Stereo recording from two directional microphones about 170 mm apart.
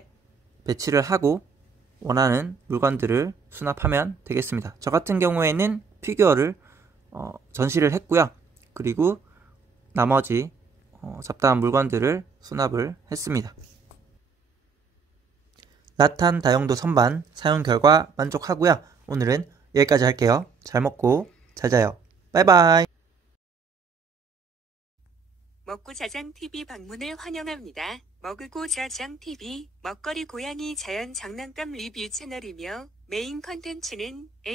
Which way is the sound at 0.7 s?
20° right (ahead or behind).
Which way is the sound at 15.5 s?
25° right (ahead or behind).